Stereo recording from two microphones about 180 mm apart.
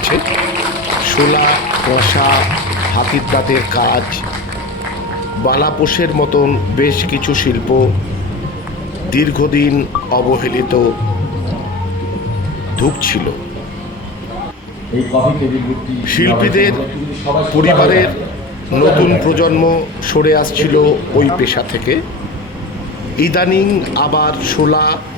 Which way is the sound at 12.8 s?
50° left (ahead or behind).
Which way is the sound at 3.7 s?
55° left (ahead or behind).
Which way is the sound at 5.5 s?
55° left (ahead or behind).